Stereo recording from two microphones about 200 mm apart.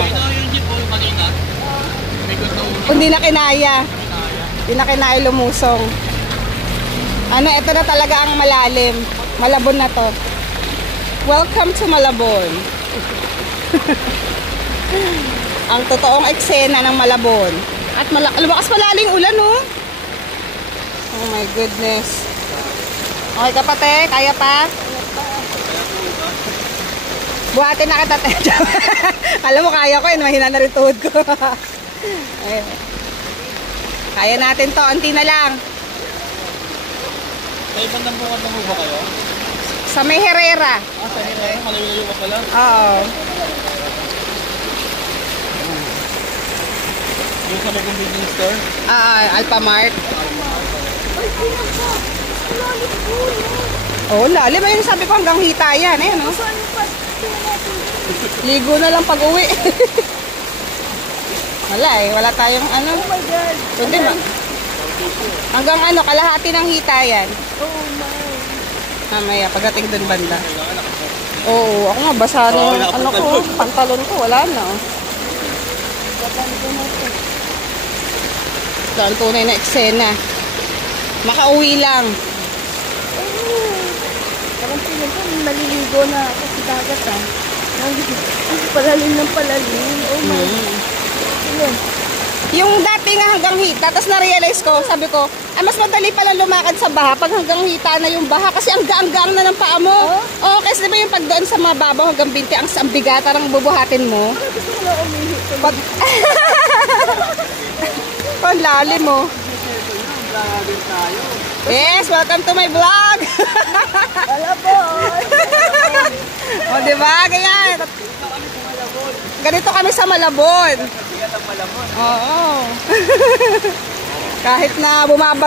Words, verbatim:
Hindi na kinaya. Hindi na kinaya lumusong. Ano, ito na talaga ang malalim. Malabon na to. Welcome to Malabon. Ang totoong eksena ng Malabon. At lumakas malaling ulan, oh. Oh my goodness. Okay ka pa, te? Kaya pa? Buhatin na kita, te. Alam mo, kaya ko yun. Mahina na rin tuhod ko. Kaya natin to. Unti na lang. Sa ibang nambungan na ba kayo? Sa may Herrera. Ah, sa Herrera? Malayo-layo ka pala? Oo. Yung sa may convenience store? Ah, Alphamart. Ay, pinaka! Lalim po yan. Oo, lalim. Ayun, sabi ko hanggang hita yan. Ayan, no? Ligo na lang pag-uwi. Wala eh. Wala tayong ano. Oh my God. Kundi ma. Hanggang ano, kalahati ng hita yan. Oh my. Mamaya, pagdating dun banda. Oo, ako nga, basa na yung ano ko, pantalon ko. Wala na. Dahil tunay na eksena. Makauwi lang. Parang piling ko, naliligo na ako sa dagat ah. Palalim ng palalim. Oh my. Mm. Yung dati nga hanggang hita, tapos na-realize ko, sabi ko, ay mas madali pala lumakad sa baha pag hanggang hita na yung baha kasi ang gaang-gaang na ng paa mo. Oh? Oo, kasi diba yung pag doon sa mababaw hanggang binti, ang, ang bigat, tarang bubuhatin mo. Ano gusto ko na umihi? Pag... Ang lalim mo. Yes, welcome to my vlog. Wala po. O diba, ganyan. Ganito kami sa Malabon. Oo. Kahit na bumaba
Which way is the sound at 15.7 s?
30° left (ahead or behind).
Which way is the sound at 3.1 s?
25° left (ahead or behind).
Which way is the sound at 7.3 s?
25° left (ahead or behind).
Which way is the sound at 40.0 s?
40° left (ahead or behind).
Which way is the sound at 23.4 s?
30° left (ahead or behind).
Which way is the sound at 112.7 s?
20° left (ahead or behind).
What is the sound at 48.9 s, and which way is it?
Speech, 35° left (ahead or behind).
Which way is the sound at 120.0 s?
20° left (ahead or behind).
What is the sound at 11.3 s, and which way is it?
Speech, 25° left (ahead or behind).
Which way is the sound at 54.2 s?
35° left (ahead or behind).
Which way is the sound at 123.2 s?
10° left (ahead or behind).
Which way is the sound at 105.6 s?
15° left (ahead or behind).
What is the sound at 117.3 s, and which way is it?
Speech, 60° left (ahead or behind).